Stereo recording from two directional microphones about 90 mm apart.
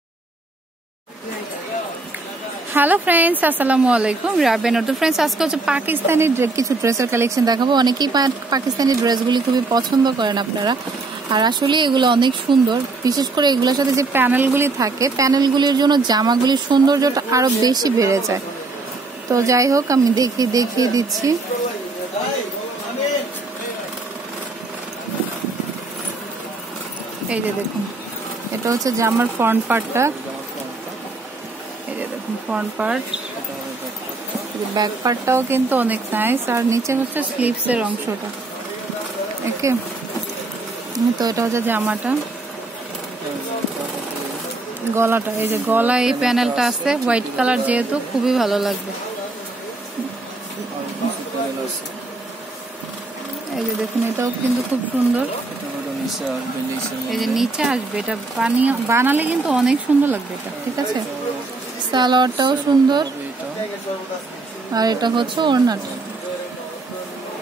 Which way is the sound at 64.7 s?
45° right (ahead or behind).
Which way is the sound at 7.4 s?
50° right (ahead or behind).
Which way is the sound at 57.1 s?
Centre (ahead or behind).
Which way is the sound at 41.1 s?
45° right (ahead or behind).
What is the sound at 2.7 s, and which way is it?
Speech, 20° right (ahead or behind).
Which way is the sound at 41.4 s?
25° right (ahead or behind).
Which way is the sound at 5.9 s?
25° right (ahead or behind).